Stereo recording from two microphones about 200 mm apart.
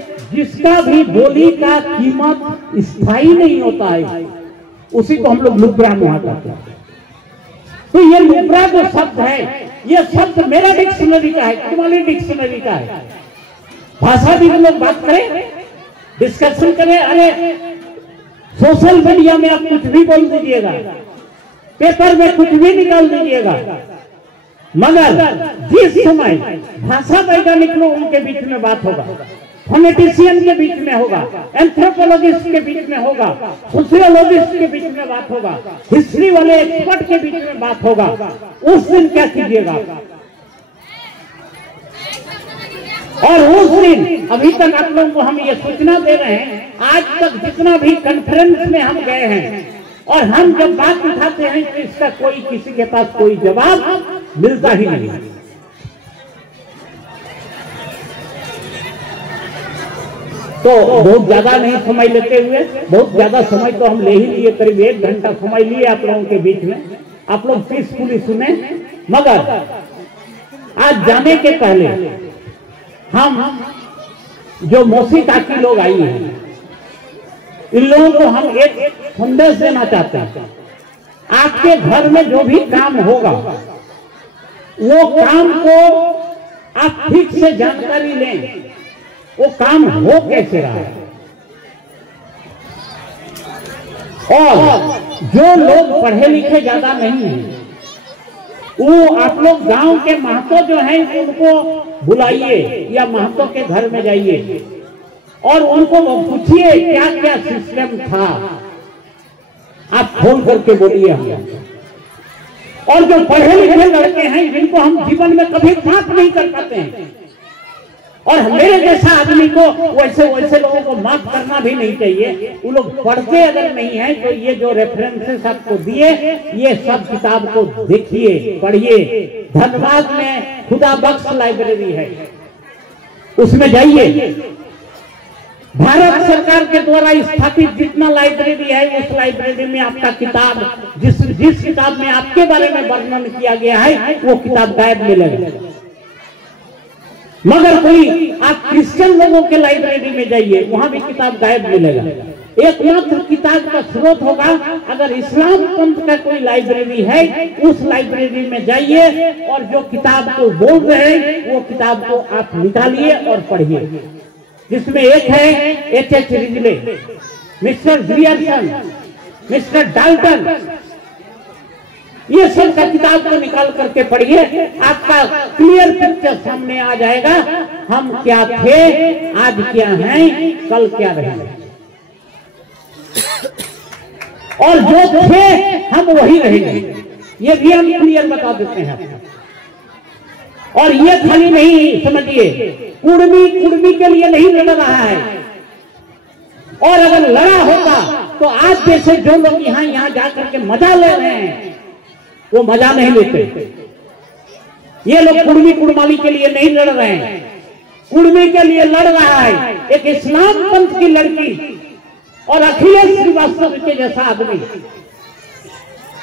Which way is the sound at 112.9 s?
35° right (ahead or behind).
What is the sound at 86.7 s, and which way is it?
A man's voice, 40° right (ahead or behind).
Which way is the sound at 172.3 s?
35° right (ahead or behind).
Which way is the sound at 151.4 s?
35° right (ahead or behind).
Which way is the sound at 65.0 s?
35° right (ahead or behind).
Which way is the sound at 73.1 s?
40° right (ahead or behind).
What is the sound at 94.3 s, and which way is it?
A man's voice, 40° right (ahead or behind).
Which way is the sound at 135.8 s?
40° right (ahead or behind).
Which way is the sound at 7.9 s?
35° right (ahead or behind).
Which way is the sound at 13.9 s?
35° right (ahead or behind).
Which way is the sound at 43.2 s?
35° right (ahead or behind).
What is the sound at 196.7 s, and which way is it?
Speech, 40° right (ahead or behind).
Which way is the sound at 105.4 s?
35° right (ahead or behind).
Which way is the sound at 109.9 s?
35° right (ahead or behind).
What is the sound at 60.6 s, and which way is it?
Speech, 35° right (ahead or behind).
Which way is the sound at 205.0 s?
35° right (ahead or behind).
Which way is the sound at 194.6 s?
35° right (ahead or behind).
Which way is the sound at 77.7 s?
35° right (ahead or behind).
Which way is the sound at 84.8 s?
35° right (ahead or behind).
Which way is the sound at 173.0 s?
35° right (ahead or behind).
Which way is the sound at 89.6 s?
35° right (ahead or behind).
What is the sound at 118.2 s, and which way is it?
A man's voice, 35° right (ahead or behind).